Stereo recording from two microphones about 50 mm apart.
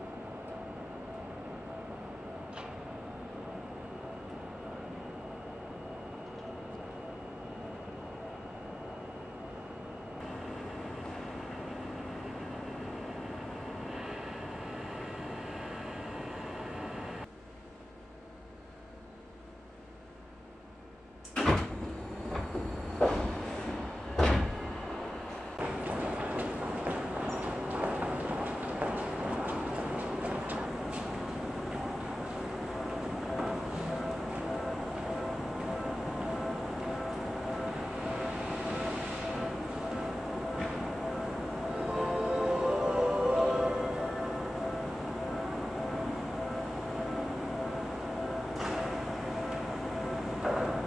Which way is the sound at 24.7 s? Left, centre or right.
Centre.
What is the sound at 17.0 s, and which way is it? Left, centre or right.
Vehicle, centre.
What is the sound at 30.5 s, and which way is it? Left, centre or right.
Vehicle, centre.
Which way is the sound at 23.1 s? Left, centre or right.
Centre.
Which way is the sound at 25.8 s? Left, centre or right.
Right.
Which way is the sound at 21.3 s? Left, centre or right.
Centre.